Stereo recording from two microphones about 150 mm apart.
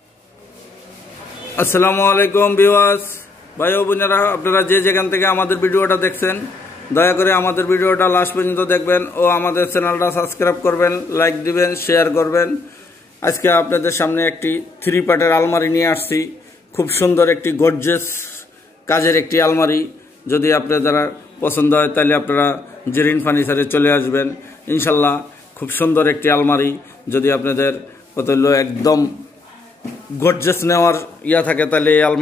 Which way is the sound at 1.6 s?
15° left (ahead or behind).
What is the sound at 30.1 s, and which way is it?
A man's voice, 15° left (ahead or behind).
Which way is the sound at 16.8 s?
15° left (ahead or behind).